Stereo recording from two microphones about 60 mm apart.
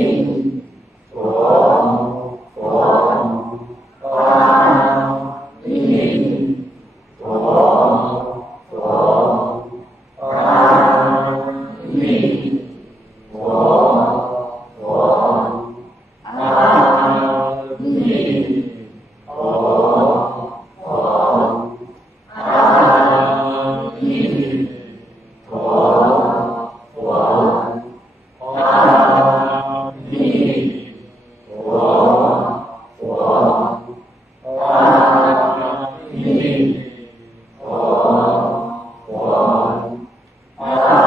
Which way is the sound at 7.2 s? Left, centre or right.
Centre.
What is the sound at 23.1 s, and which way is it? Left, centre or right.
Mantra, centre.